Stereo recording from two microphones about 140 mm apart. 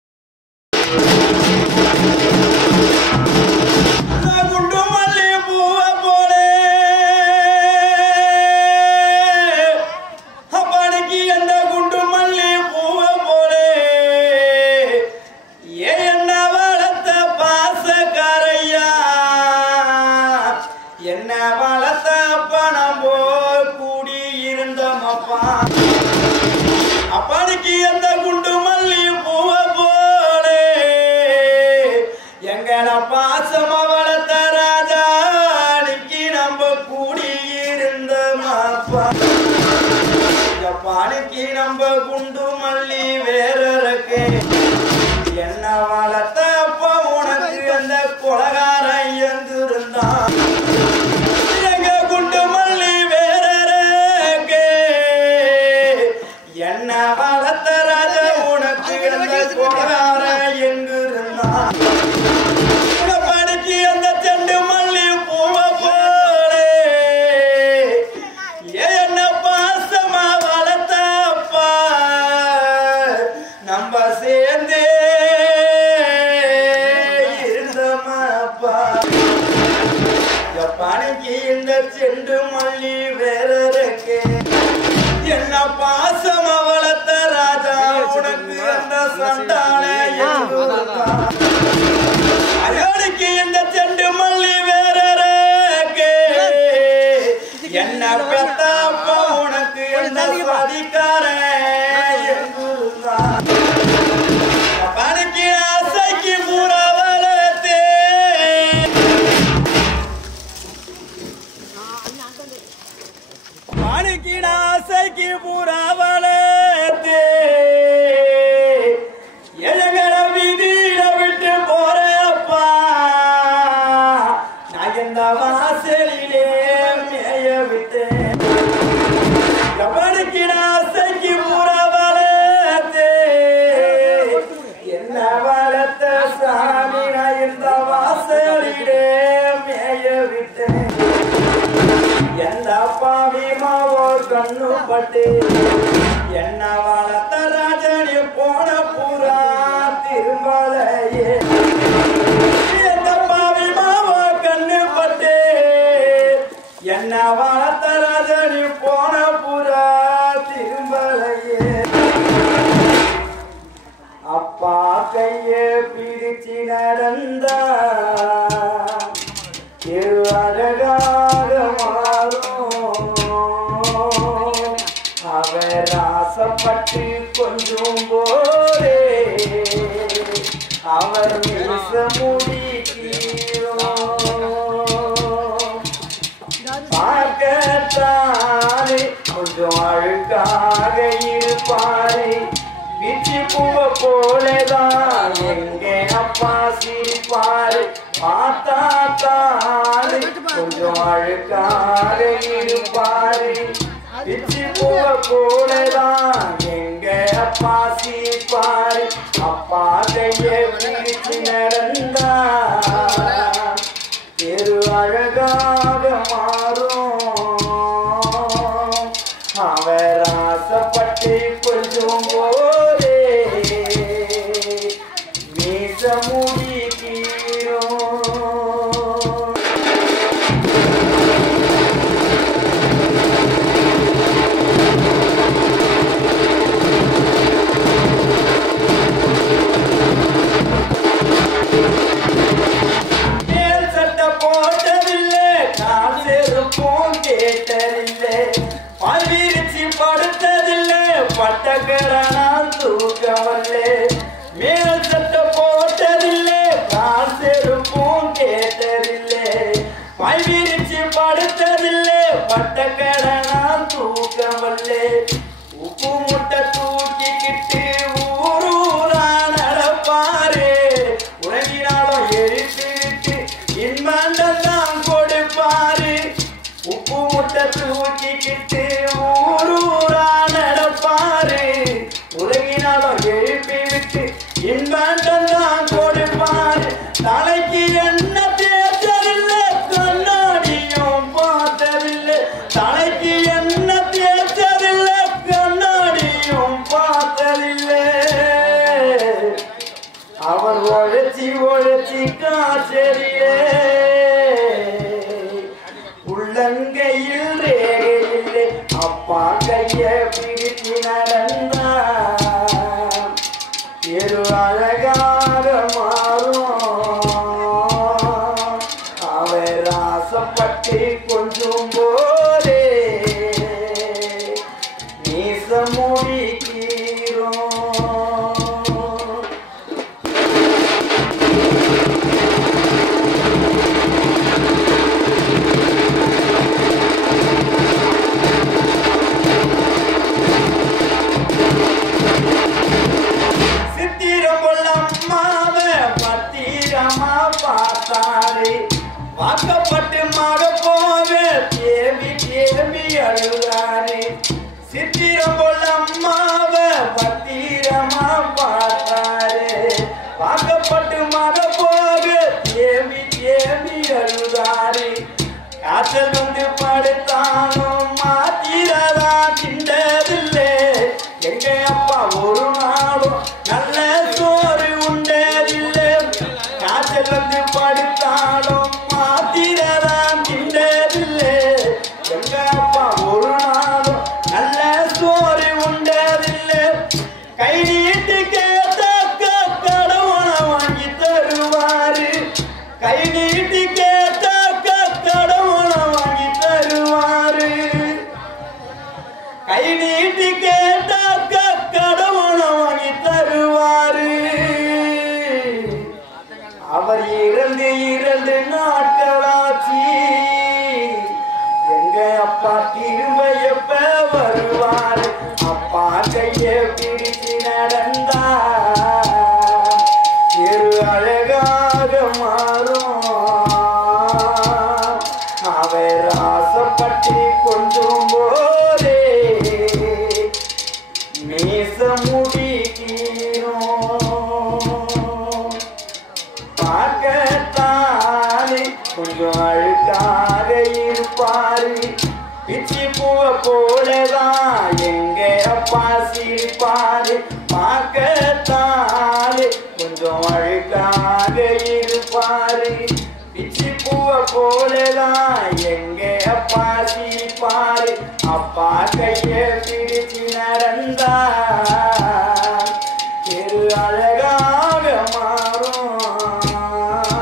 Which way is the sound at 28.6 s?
10° right (ahead or behind).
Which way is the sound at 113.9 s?
15° right (ahead or behind).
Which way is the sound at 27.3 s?
10° right (ahead or behind).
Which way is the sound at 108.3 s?
10° right (ahead or behind).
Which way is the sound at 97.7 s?
10° right (ahead or behind).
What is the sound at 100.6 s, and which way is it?
Music, 10° right (ahead or behind).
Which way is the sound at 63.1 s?
10° right (ahead or behind).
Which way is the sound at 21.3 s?
10° right (ahead or behind).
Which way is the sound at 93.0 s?
10° right (ahead or behind).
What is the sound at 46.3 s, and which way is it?
Music, 15° right (ahead or behind).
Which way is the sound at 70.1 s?
10° right (ahead or behind).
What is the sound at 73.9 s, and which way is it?
Singing, 10° right (ahead or behind).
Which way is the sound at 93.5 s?
10° right (ahead or behind).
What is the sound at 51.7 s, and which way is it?
Music, 15° right (ahead or behind).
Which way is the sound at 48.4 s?
15° right (ahead or behind).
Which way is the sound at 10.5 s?
10° right (ahead or behind).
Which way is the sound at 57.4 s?
10° right (ahead or behind).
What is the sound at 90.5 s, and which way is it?
Music, 25° right (ahead or behind).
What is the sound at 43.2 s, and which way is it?
Music, 10° right (ahead or behind).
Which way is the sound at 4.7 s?
10° right (ahead or behind).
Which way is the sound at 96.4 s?
5° right (ahead or behind).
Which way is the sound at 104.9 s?
10° right (ahead or behind).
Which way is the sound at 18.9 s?
10° right (ahead or behind).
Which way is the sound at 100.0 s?
Centre (ahead or behind).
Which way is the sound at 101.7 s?
10° right (ahead or behind).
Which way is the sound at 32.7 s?
15° right (ahead or behind).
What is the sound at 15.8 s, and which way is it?
Music, 10° right (ahead or behind).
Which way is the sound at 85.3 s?
15° right (ahead or behind).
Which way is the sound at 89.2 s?
15° right (ahead or behind).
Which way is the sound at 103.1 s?
15° right (ahead or behind).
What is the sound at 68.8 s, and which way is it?
Music, 10° right (ahead or behind).